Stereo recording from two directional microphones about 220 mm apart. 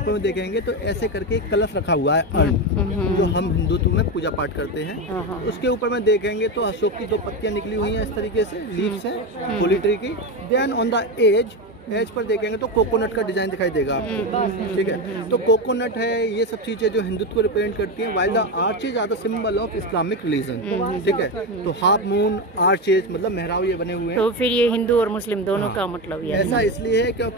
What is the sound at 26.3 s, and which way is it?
Speech, 50° left (ahead or behind).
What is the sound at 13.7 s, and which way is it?
A man's voice, 55° left (ahead or behind).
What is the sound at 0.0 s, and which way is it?
Speech, 50° left (ahead or behind).